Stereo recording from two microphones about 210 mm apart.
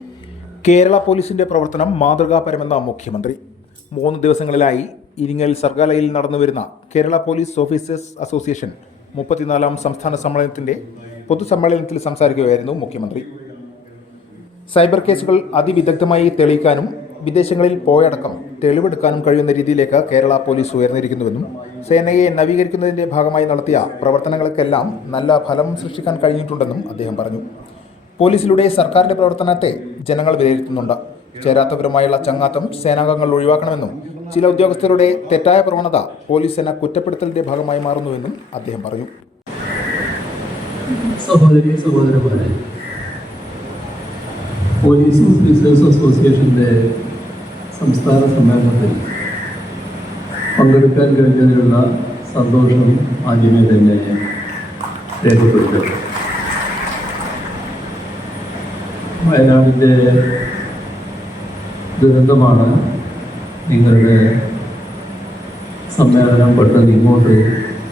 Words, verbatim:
കേരള പോലീസിന്റെ പ്രവർത്തനം മാതൃകാപരമെന്ന മുഖ്യമന്ത്രി. മൂന്ന് ദിവസങ്ങളിലായി ഇരിങ്ങൽ സർഗാലയിൽ നടന്നുവരുന്ന കേരള പോലീസ് ഓഫീസേഴ്സ് അസോസിയേഷൻ മുപ്പത്തിനാലാം സംസ്ഥാന സമ്മേളനത്തിന്റെ പൊതുസമ്മേളനത്തിൽ സംസാരിക്കുകയായിരുന്നു മുഖ്യമന്ത്രി. സൈബർ കേസുകൾ അതിവിദഗ്ധമായി തെളിയിക്കാനും വിദേശങ്ങളിൽ പോയടക്കം തെളിവെടുക്കാനും കഴിയുന്ന രീതിയിലേക്ക് കേരള പോലീസ് ഉയർന്നിരിക്കുന്നുവെന്നും സേനയെ നവീകരിക്കുന്നതിന്റെ ഭാഗമായി നടത്തിയ പ്രവർത്തനങ്ങൾക്കെല്ലാം നല്ല ഫലം സൃഷ്ടിക്കാൻ കഴിഞ്ഞിട്ടുണ്ടെന്നും അദ്ദേഹം പറഞ്ഞു. പോലീസിലൂടെ സർക്കാരിന്റെ പ്രവർത്തനത്തെ ജനങ്ങൾ വിലയിരുത്തുന്നുണ്ട്. ചേരാത്തവരുമായുള്ള ചങ്ങാത്തം സേനാംഗങ്ങൾ ഒഴിവാക്കണമെന്നും ചില ഉദ്യോഗസ്ഥരുടെ തെറ്റായ പ്രവണത പോലീസ് സേന കുറ്റപ്പെടുത്തലിന്റെ ഭാഗമായി മാറുന്നുവെന്നും അദ്ദേഹം പറഞ്ഞു. സഹോദരി സഹോദരന്മാരെ, പോലീസ് ഓഫീസേഴ്സ് അസോസിയേഷന്റെ സംസ്ഥാന സമ്മേളനത്തിൽ പങ്കെടുക്കാൻ കഴിഞ്ഞതിലുള്ള സന്തോഷം ആദ്യമേ തന്നെ രേഖപ്പെടുത്തുന്നു. വയനാടിൻ്റെ ദുരന്തമാണ് നിങ്ങളുടെ സമ്മേളനം പെട്ടെന്ന് ഇങ്ങോട്ട്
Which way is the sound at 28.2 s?
30° left (ahead or behind).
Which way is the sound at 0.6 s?
35° left (ahead or behind).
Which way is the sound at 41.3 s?
Centre (ahead or behind).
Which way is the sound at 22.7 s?
30° left (ahead or behind).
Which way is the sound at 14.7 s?
25° left (ahead or behind).